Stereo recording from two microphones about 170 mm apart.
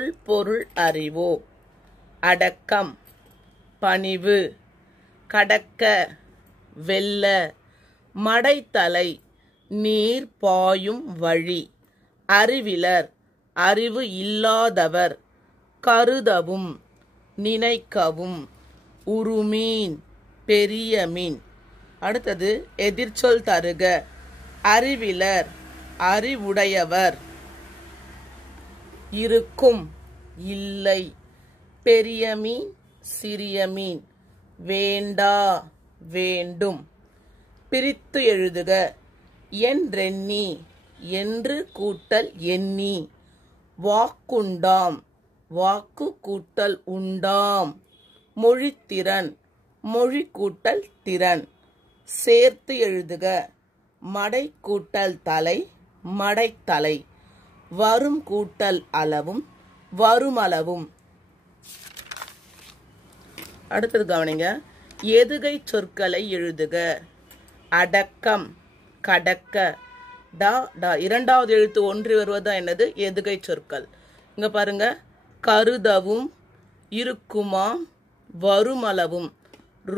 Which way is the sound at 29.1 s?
15° right (ahead or behind).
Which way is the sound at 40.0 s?
15° right (ahead or behind).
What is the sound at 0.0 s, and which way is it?
A woman's voice, 10° right (ahead or behind).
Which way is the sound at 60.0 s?
15° right (ahead or behind).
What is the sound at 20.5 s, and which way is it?
Speech, centre (ahead or behind).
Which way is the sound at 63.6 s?
5° right (ahead or behind).